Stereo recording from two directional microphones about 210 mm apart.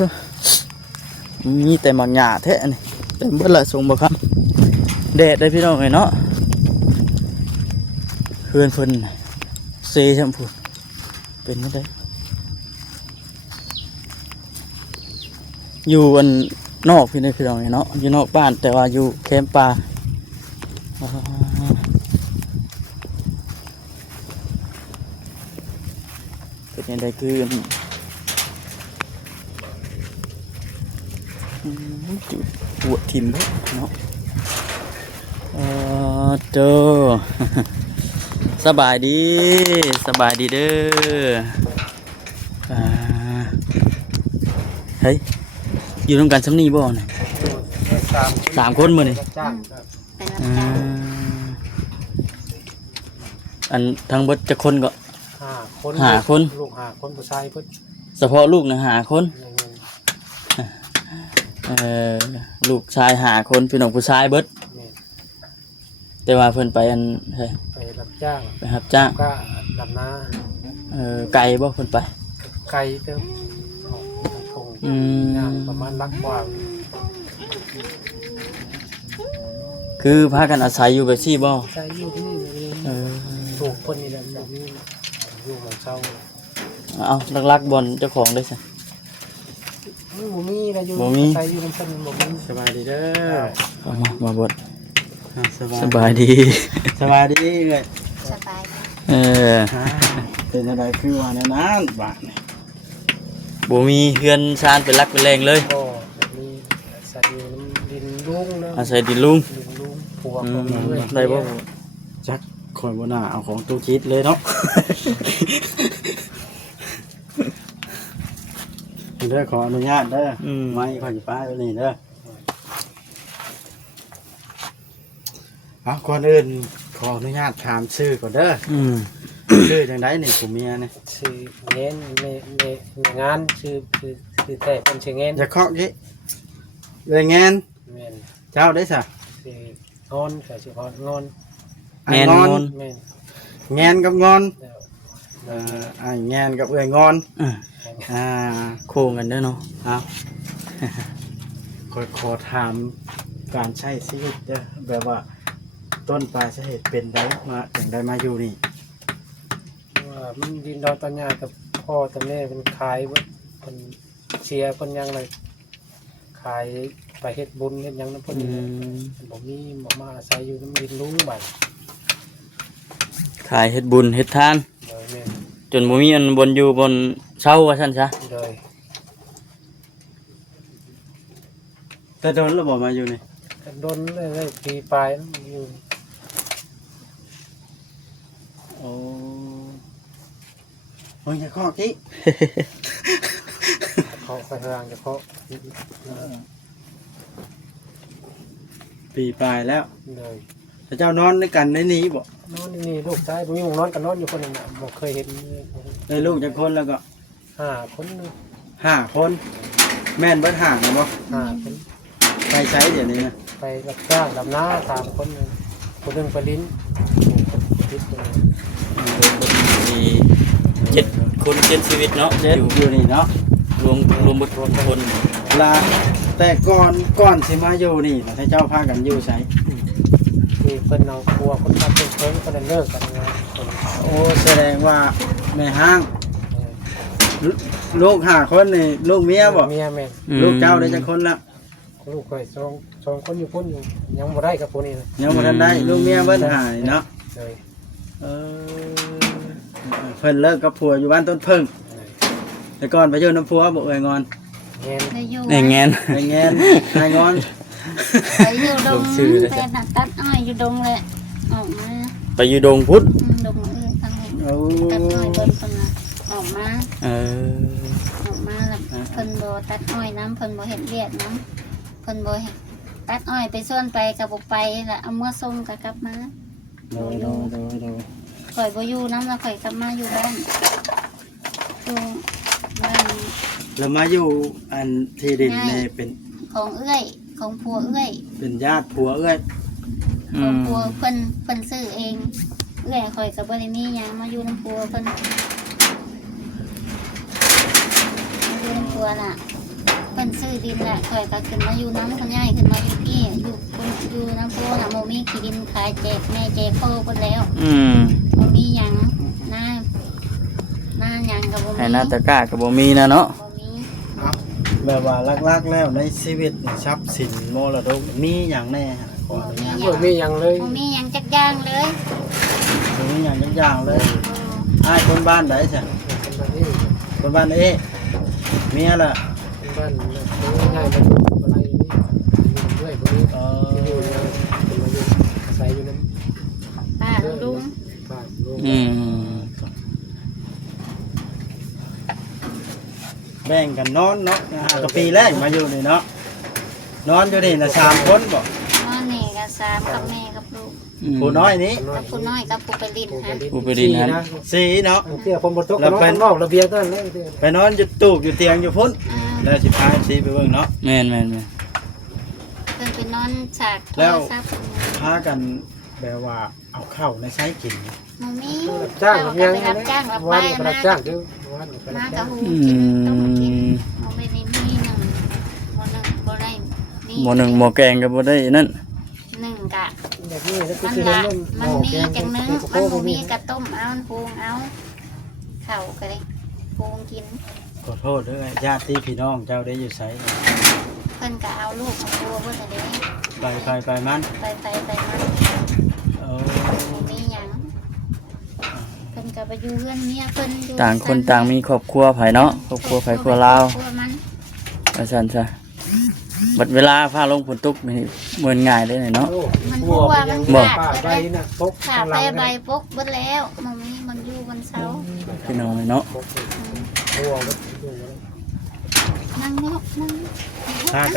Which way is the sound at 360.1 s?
40° left (ahead or behind).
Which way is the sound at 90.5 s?
10° left (ahead or behind).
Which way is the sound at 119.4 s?
45° right (ahead or behind).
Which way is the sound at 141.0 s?
10° left (ahead or behind).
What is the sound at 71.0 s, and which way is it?
Speech, 20° left (ahead or behind).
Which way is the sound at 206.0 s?
50° left (ahead or behind).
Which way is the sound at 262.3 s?
5° right (ahead or behind).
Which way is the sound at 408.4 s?
15° right (ahead or behind).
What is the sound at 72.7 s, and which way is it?
Speech, 10° left (ahead or behind).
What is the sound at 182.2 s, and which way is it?
A man's voice, 50° left (ahead or behind).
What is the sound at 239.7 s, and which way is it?
Speech, 10° left (ahead or behind).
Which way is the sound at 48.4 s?
30° left (ahead or behind).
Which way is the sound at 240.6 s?
50° left (ahead or behind).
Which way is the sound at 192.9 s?
50° left (ahead or behind).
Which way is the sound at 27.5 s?
30° right (ahead or behind).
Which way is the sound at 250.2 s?
50° left (ahead or behind).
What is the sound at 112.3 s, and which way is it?
Speech, 25° right (ahead or behind).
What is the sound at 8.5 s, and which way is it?
Speech, 20° left (ahead or behind).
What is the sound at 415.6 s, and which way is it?
Speech, 10° right (ahead or behind).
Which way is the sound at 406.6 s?
10° right (ahead or behind).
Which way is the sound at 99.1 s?
20° left (ahead or behind).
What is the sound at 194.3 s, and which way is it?
Speech, 10° left (ahead or behind).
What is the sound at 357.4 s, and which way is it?
A man's voice, 40° left (ahead or behind).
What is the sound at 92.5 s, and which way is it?
Speech, 50° right (ahead or behind).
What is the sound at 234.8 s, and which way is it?
Speech, 55° left (ahead or behind).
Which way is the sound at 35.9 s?
20° right (ahead or behind).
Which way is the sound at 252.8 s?
50° left (ahead or behind).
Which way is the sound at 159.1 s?
40° left (ahead or behind).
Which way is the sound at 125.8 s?
35° right (ahead or behind).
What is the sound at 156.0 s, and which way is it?
Speech, 55° right (ahead or behind).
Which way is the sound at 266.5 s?
20° right (ahead or behind).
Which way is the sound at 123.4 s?
25° right (ahead or behind).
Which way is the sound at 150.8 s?
5° left (ahead or behind).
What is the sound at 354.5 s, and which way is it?
A man's voice, 40° left (ahead or behind).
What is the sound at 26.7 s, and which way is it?
Speech, 10° right (ahead or behind).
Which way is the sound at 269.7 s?
20° right (ahead or behind).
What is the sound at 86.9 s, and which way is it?
Speech, 20° left (ahead or behind).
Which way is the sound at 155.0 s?
35° left (ahead or behind).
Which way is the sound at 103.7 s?
Centre (ahead or behind).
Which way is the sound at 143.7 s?
50° right (ahead or behind).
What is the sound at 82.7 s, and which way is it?
Music, 25° left (ahead or behind).